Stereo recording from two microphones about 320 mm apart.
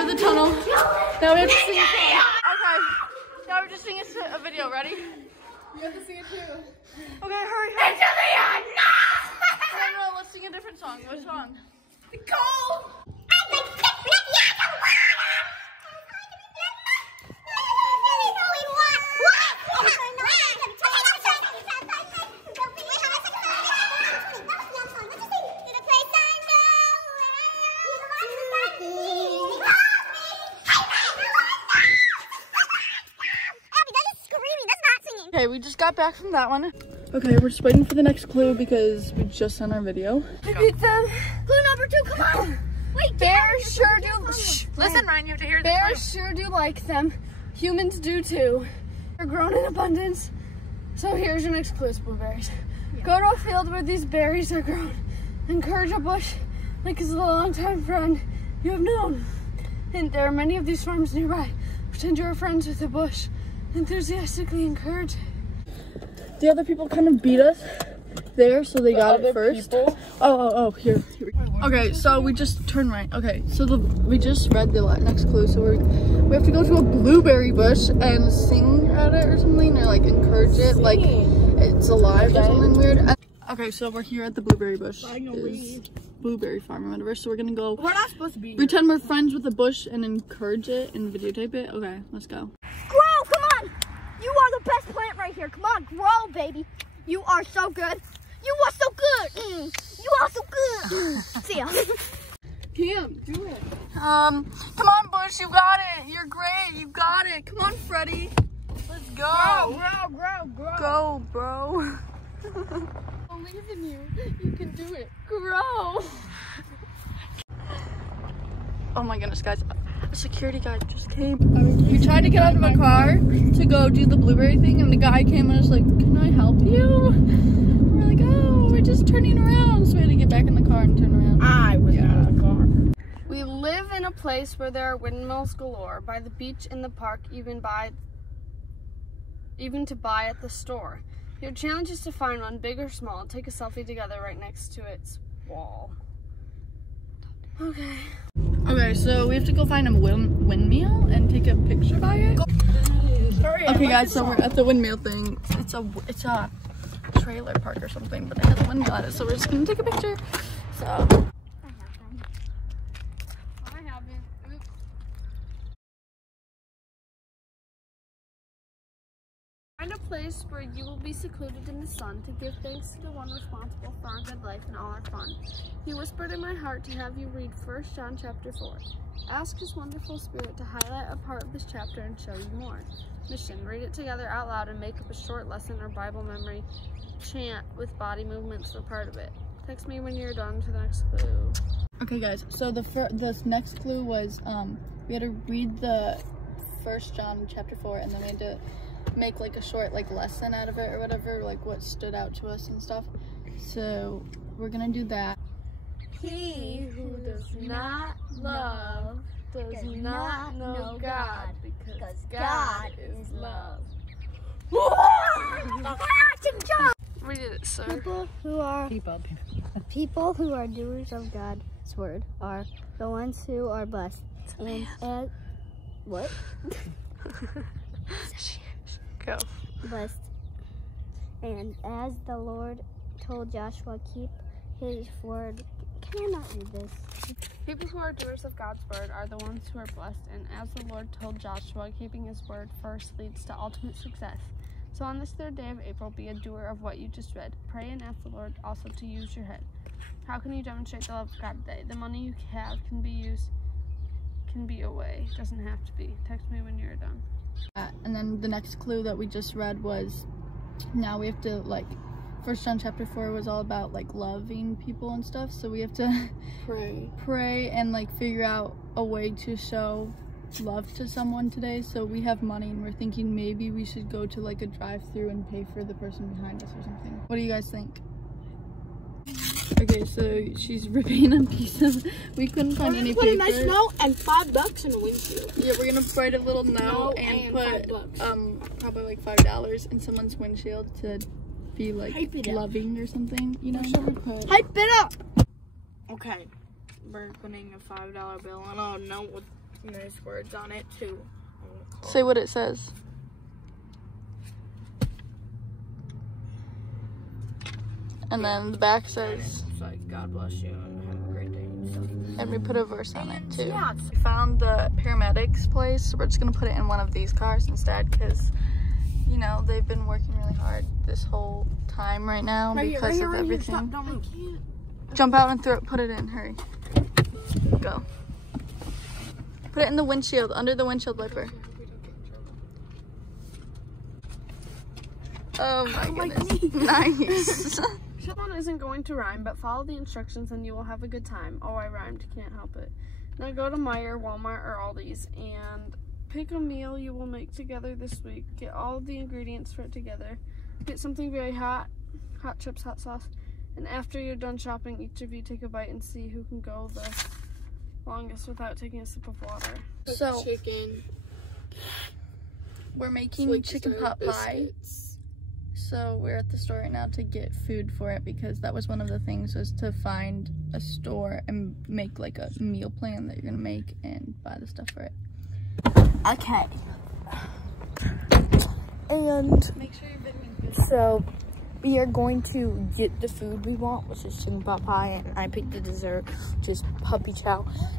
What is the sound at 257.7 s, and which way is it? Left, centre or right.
A woman's voice, centre.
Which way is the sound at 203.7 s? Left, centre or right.
Centre.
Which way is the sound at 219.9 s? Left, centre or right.
Centre.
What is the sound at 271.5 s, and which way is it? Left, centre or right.
A woman's voice, centre.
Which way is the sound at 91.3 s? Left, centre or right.
Centre.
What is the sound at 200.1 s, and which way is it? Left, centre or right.
Speech, centre.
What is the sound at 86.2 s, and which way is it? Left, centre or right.
Speech, centre.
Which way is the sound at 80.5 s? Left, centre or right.
Centre.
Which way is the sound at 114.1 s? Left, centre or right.
Centre.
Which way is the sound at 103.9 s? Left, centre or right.
Centre.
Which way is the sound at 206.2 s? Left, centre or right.
Centre.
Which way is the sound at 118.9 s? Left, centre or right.
Centre.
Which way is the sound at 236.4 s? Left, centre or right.
Centre.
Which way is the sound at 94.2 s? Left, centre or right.
Centre.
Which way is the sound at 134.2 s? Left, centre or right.
Centre.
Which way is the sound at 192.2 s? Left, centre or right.
Centre.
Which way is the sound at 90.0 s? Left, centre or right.
Centre.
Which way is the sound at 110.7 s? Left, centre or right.
Centre.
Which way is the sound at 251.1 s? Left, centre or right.
Centre.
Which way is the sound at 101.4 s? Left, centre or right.
Centre.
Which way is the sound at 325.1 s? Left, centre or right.
Centre.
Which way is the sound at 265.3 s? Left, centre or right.
Centre.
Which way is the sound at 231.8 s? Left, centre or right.
Centre.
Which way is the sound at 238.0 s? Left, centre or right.
Centre.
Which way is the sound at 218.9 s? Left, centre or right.
Centre.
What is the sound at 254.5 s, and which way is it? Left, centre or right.
Speech, centre.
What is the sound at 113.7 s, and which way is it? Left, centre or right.
Speech, centre.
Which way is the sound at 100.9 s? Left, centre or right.
Centre.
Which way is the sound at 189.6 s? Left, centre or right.
Centre.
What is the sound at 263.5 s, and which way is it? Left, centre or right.
A woman's voice, centre.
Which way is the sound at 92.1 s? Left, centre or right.
Right.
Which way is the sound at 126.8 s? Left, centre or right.
Centre.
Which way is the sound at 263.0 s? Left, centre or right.
Centre.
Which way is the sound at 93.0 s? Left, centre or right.
Centre.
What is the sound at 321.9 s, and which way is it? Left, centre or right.
Speech, centre.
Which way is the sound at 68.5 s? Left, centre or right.
Centre.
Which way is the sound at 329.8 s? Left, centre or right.
Centre.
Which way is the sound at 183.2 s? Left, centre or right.
Centre.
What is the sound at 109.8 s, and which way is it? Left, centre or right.
Speech, centre.